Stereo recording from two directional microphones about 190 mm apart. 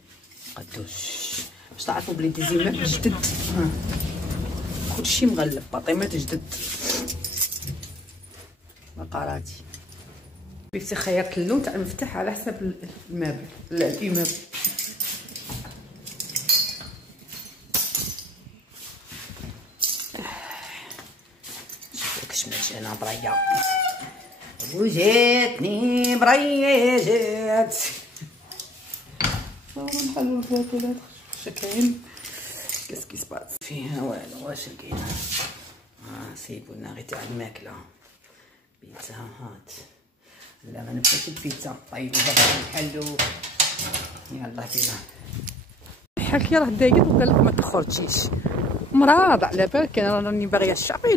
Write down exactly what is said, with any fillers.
قدوش باش تعرفوا بلي ديزيمات جدد. ها كلشي مغلب، باطيمات جدد. بقراتي بنتي خيرت اللون تاع المفتاح على حساب المابل. لا الايمابل شوفوا كاش انا بريه وجاتني بريه جات. نحلو الفواكولات شكاين كاسكي سباس فيها والو. واش لقينا؟ ها سيبونا غير تاع الماكله. بيتزا هات. لا ما نبغيش البيتزا. طيب دابا نحلو. يلاه بينا. بحال كي راه داير وقال لك ما تخرجيش. مرض على بالك انا راني باغيه الشعبي.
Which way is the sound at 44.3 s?
10° right (ahead or behind).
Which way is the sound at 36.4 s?
Centre (ahead or behind).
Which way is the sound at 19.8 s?
25° right (ahead or behind).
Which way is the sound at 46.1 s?
10° left (ahead or behind).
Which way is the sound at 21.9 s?
Centre (ahead or behind).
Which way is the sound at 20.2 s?
5° right (ahead or behind).